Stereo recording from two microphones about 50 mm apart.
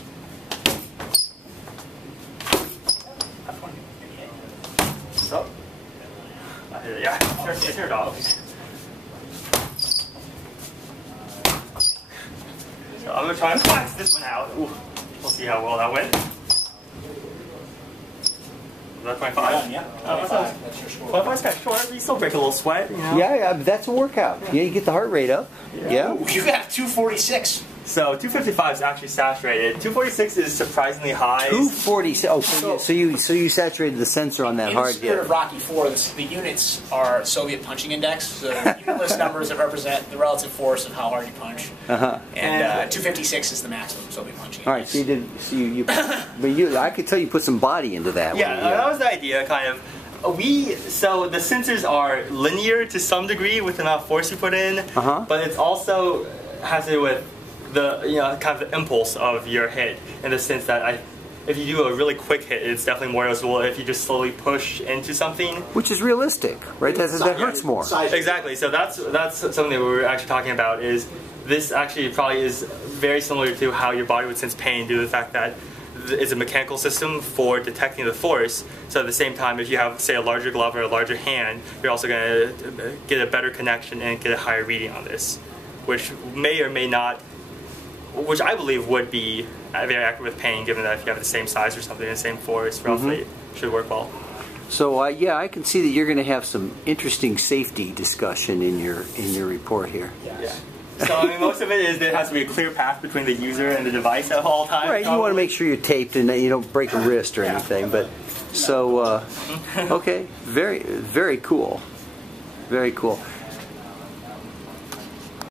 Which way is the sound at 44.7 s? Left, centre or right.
Left.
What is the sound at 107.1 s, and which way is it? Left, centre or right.
Speech, centre.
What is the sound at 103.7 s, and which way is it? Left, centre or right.
Speech, left.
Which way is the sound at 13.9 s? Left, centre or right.
Centre.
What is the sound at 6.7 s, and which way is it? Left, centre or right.
Slam, centre.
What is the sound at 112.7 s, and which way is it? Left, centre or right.
Speech, left.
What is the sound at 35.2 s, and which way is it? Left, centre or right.
Speech, right.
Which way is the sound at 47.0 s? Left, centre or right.
Left.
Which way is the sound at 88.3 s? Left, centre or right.
Centre.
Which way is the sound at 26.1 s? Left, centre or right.
Centre.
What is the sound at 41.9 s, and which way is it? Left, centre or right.
Speech, centre.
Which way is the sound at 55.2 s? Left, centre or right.
Centre.